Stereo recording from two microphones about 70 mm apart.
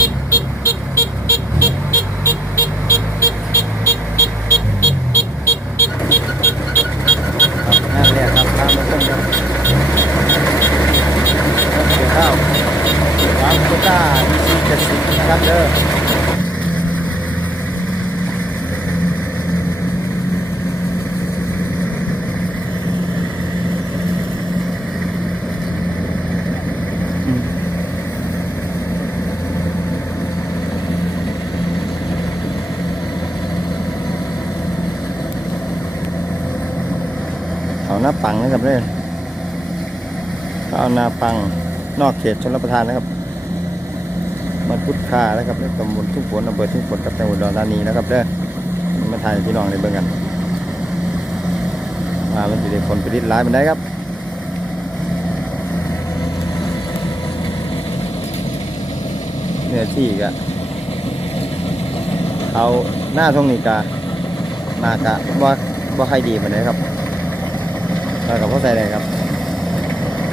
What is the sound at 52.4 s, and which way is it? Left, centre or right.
Speech, centre.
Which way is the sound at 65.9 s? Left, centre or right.
Centre.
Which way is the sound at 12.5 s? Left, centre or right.
Left.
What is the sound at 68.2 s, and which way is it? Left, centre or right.
Speech, centre.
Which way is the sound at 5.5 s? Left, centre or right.
Left.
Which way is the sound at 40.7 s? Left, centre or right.
Centre.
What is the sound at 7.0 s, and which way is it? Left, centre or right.
Vehicle, left.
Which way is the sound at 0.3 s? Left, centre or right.
Left.